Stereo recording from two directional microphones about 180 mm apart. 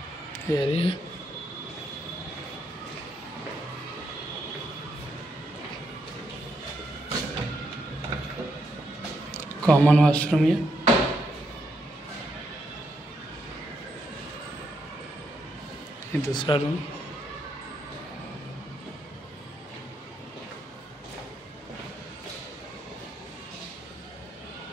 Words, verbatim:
area. Common washroom here. ये दूसरा room.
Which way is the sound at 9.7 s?
5° left (ahead or behind).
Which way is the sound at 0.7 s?
30° left (ahead or behind).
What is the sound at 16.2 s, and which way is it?
Speech, 25° left (ahead or behind).